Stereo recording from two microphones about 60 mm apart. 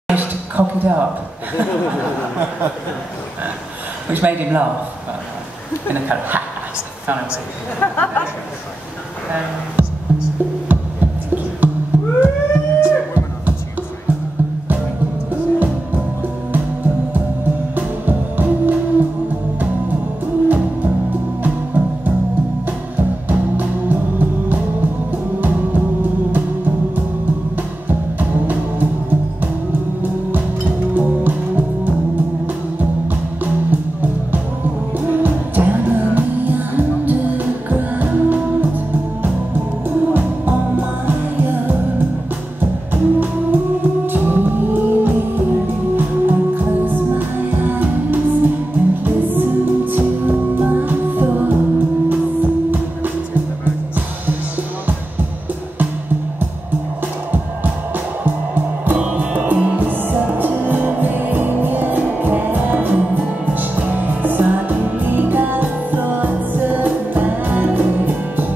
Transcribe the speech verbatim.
to cock it up, which made him laugh in a kind of ha kind of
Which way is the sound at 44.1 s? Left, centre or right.
Right.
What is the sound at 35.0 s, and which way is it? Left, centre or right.
Music, right.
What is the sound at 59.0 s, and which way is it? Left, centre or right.
Music, right.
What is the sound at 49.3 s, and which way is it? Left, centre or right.
Music, right.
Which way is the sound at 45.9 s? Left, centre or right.
Right.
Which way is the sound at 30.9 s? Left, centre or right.
Right.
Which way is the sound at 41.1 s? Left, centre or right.
Right.